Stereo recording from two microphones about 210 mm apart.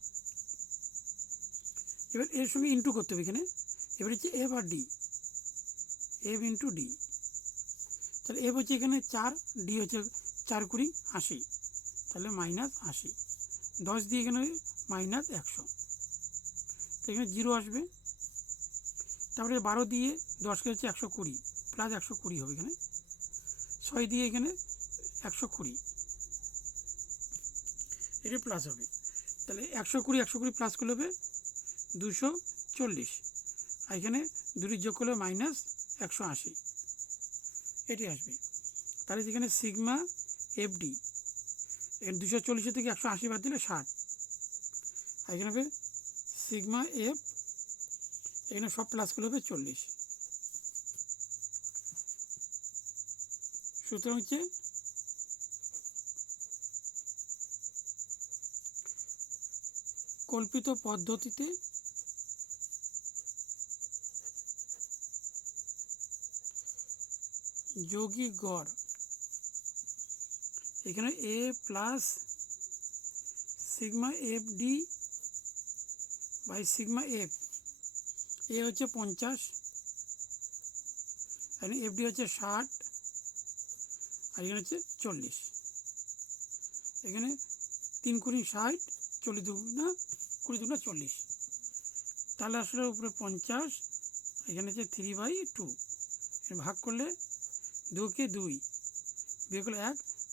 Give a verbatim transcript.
এবার এর সঙ্গে ইন্টু করতে হবে এখানে। এবার হচ্ছে F R D, F into D. তাহলে এফ হচ্ছে এখানে চার, ডি হচ্ছে চার কুড়ি আশি, তাহলে মাইনাস আশি। দশ দিয়ে এখানে মাইনাস একশো, তো এখানে জিরো আসবে। তারপরে বারো দিয়ে দশকে হচ্ছে একশো কুড়ি, প্লাস একশো কুড়ি হবে এখানে। ছয় দিয়ে এখানে একশো কুড়ি, এটা প্লাস হবে। তাহলে একশো কুড়ি একশো কুড়ি প্লাস করলে হবে দুশো চল্লিশ, আর এখানে দুটি যোগ করলে মাইনাস একশো আশি, এটি আসবে। তাহলে যেখানে সিগমা এফ ডি, এখানে দুশো চল্লিশের থেকে একশো আশি বাদ দিলে ষাট, আর এখানে হবে সিগমা এফ, এখানে সব প্লাস করলে হবে চল্লিশ। সুতরাং হচ্ছে কল্পিত পদ্ধতিতে যৌগিক গড়, এখানে এ plus sigma F D by sigma F, এ হচ্ছে পঞ্চাশ, এখানে এফ ডি হচ্ছে ষাট, আর এখানে হচ্ছে চল্লিশ। এখানে তিন কুড়ি ষাট, চল্লিশ দুগুণা কুড়ি দুগুণা চল্লিশ, তাহলে আসলে উপরে পঞ্চাশ, এখানে হচ্ছে থ্রি বাই টু, ভাগ করলে দুকে দুই, বিয়োগ করলে এক,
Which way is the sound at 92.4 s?
10° left (ahead or behind).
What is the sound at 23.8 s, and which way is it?
Speech, 10° left (ahead or behind).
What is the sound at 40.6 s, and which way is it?
Speech, 10° left (ahead or behind).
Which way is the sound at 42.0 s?
10° left (ahead or behind).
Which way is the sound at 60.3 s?
25° left (ahead or behind).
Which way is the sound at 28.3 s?
5° left (ahead or behind).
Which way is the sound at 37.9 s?
10° left (ahead or behind).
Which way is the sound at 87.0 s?
15° left (ahead or behind).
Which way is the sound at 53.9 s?
20° left (ahead or behind).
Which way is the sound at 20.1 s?
10° left (ahead or behind).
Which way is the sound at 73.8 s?
10° left (ahead or behind).